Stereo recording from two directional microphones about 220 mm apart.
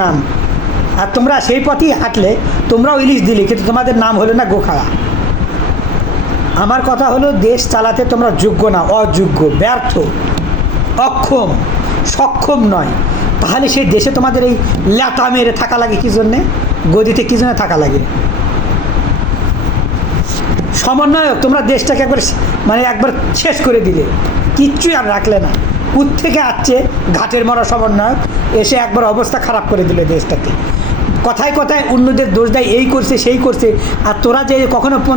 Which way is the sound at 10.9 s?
15° left (ahead or behind).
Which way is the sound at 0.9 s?
15° left (ahead or behind).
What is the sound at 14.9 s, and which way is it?
A woman's voice, 15° left (ahead or behind).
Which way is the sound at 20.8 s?
15° left (ahead or behind).